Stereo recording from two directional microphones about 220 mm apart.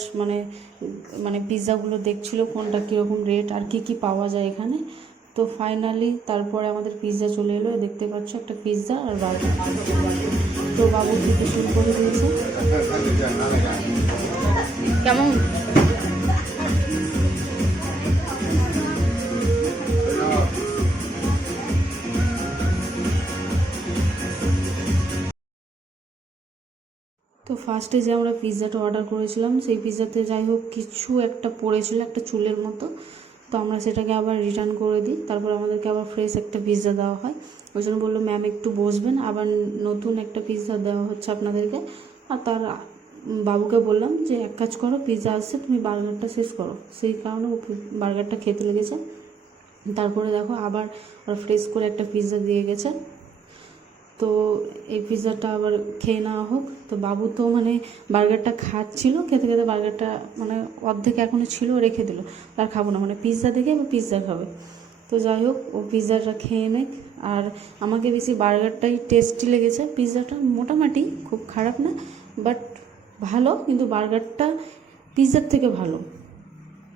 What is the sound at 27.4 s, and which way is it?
Speech, 30° right (ahead or behind).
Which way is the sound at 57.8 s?
25° right (ahead or behind).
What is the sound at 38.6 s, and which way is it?
Speech, 25° right (ahead or behind).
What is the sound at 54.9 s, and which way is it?
Speech, 25° right (ahead or behind).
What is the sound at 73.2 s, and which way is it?
A woman's voice, 30° right (ahead or behind).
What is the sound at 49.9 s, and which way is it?
Speech, 25° right (ahead or behind).